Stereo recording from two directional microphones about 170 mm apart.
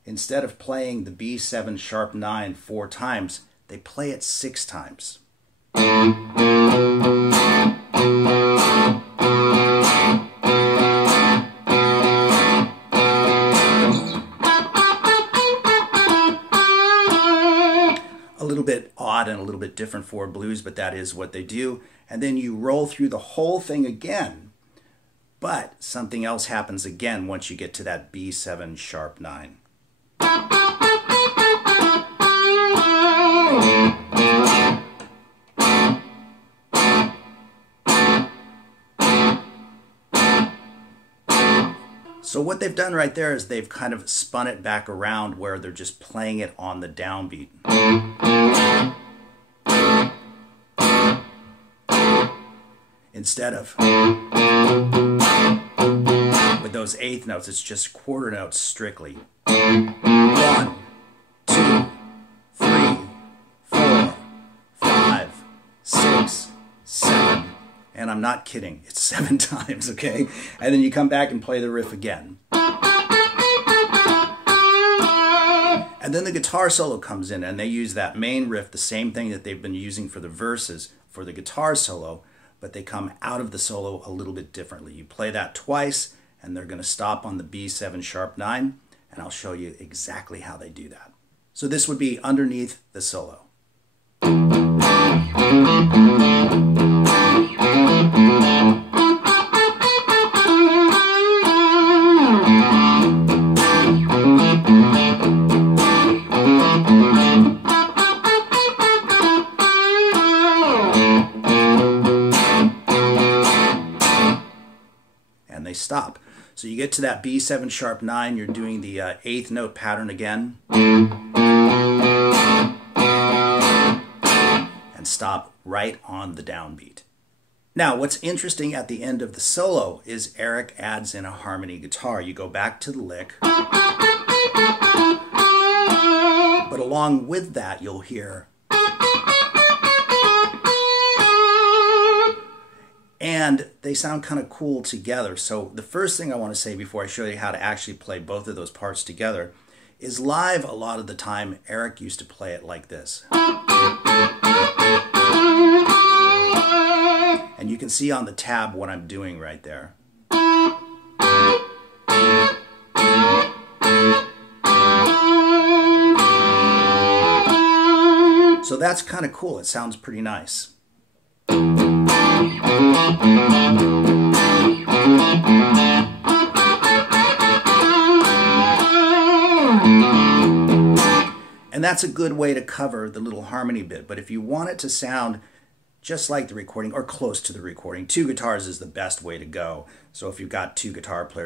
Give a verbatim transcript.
Instead of playing the B seven sharp nine four times, they play it six times. A little bit odd and a little bit different for blues, but that is what they do. And then you roll through the whole thing again, but something else happens again once you get to that B seven sharp nine. So what they've done right there is they've kind of spun it back around where they're just playing it on the downbeat. Instead of with those eighth notes, it's just quarter notes strictly. One, two, three, four, five, six, seven. And I'm not kidding, it's seven times, okay? And then you come back and play the riff again. And then the guitar solo comes in and they use that main riff, the same thing that they've been using for the verses, for the guitar solo, but they come out of the solo a little bit differently. You play that twice and they're going to stop on the B seven sharp nine, and I'll show you exactly how they do that. So this would be underneath the solo. And they stop. So you get to that B seven sharp nine, you're doing the uh, eighth note pattern again. And stop right on the downbeat. Now, what's interesting at the end of the solo is Eric adds in a harmony guitar. You go back to the lick, but along with that you'll hear, and they sound kind of cool together. So the first thing I want to say before I show you how to actually play both of those parts together is live, a lot of the time Eric used to play it like this. And you can see on the tab what I'm doing right there. So that's kind of cool. It sounds pretty nice. And that's a good way to cover the little harmony bit. But if you want it to sound just like the recording or close to the recording, two guitars is the best way to go. So if you've got two guitar players,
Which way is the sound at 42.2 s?
Centre (ahead or behind).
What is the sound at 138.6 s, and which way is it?
Music, 25° right (ahead or behind).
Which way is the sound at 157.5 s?
Centre (ahead or behind).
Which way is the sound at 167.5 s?
25° right (ahead or behind).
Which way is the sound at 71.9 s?
Centre (ahead or behind).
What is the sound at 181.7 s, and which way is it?
Speech, centre (ahead or behind).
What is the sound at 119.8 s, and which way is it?
Speech, centre (ahead or behind).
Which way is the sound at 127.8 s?
Centre (ahead or behind).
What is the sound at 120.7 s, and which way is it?
Music, 25° right (ahead or behind).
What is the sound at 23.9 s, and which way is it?
Speech, 5° left (ahead or behind).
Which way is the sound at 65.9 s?
Centre (ahead or behind).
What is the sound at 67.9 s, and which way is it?
Speech, centre (ahead or behind).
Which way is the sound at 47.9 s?
25° right (ahead or behind).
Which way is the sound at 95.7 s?
25° right (ahead or behind).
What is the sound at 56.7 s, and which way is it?
Speech, centre (ahead or behind).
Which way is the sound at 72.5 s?
25° right (ahead or behind).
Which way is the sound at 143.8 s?
Centre (ahead or behind).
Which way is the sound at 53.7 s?
25° right (ahead or behind).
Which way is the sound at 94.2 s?
20° right (ahead or behind).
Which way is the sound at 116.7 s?
Centre (ahead or behind).